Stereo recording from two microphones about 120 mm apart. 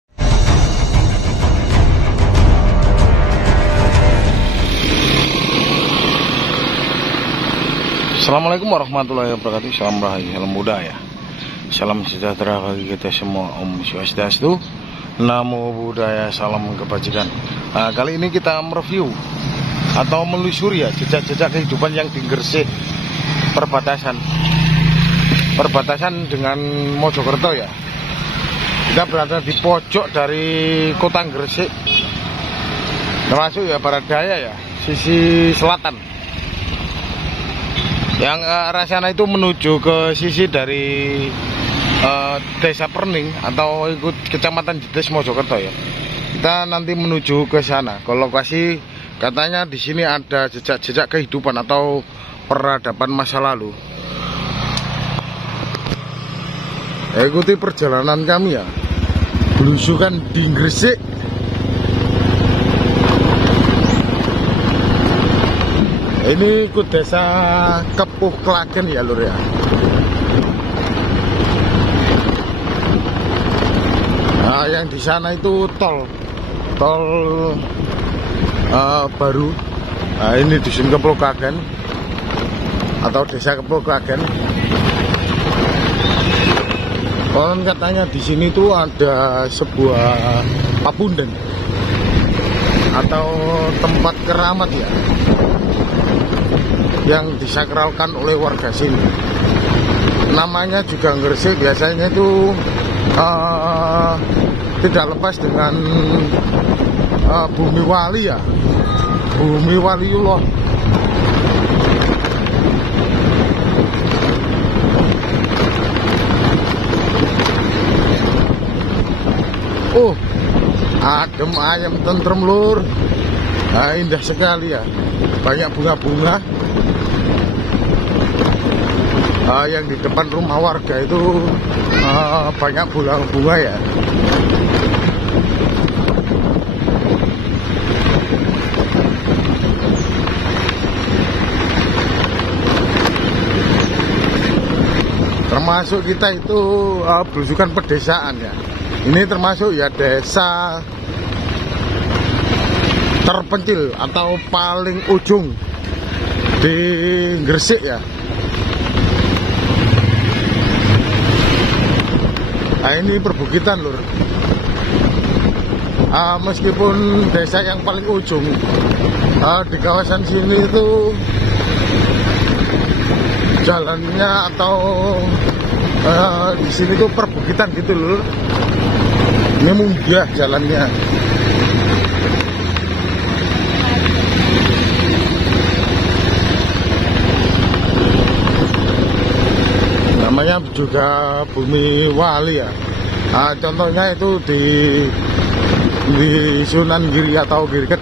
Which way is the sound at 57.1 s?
25° right (ahead or behind).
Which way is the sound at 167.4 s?
35° right (ahead or behind).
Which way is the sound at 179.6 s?
35° right (ahead or behind).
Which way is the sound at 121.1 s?
35° right (ahead or behind).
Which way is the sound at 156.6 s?
35° right (ahead or behind).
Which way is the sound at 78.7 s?
40° right (ahead or behind).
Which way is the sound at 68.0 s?
30° right (ahead or behind).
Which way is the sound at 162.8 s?
30° right (ahead or behind).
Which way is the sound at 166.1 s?
30° right (ahead or behind).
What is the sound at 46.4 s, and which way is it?
A man's voice, 20° left (ahead or behind).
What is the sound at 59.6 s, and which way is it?
Speech, 50° right (ahead or behind).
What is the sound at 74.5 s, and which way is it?
Speech, 40° right (ahead or behind).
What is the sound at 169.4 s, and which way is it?
Speech, 35° right (ahead or behind).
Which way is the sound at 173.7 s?
35° right (ahead or behind).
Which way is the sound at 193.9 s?
35° right (ahead or behind).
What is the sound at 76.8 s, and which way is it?
Boat, 55° right (ahead or behind).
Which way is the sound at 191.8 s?
45° right (ahead or behind).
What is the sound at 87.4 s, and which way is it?
Speech, 50° right (ahead or behind).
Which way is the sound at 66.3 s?
45° right (ahead or behind).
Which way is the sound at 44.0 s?
5° left (ahead or behind).